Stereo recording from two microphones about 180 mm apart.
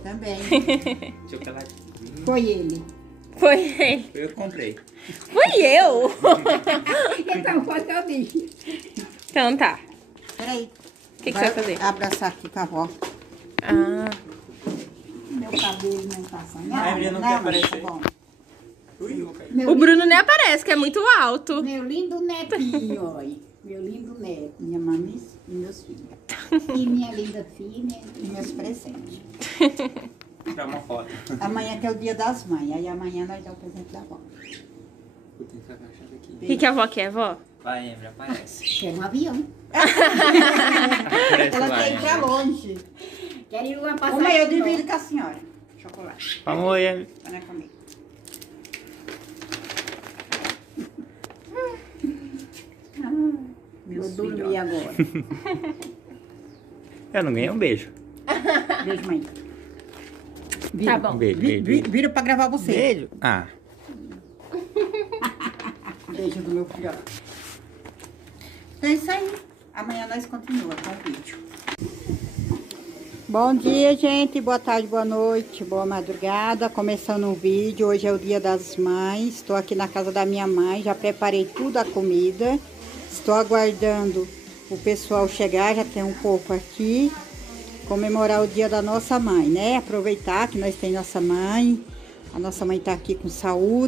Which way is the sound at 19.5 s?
10° left (ahead or behind).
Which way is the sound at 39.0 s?
5° left (ahead or behind).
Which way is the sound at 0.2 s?
5° right (ahead or behind).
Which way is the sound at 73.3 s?
5° right (ahead or behind).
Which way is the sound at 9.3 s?
5° right (ahead or behind).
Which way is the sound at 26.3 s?
10° left (ahead or behind).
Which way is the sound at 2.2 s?
65° right (ahead or behind).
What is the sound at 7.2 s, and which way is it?
Speech, 50° right (ahead or behind).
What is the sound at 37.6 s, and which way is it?
Speech, 25° left (ahead or behind).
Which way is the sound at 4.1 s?
55° right (ahead or behind).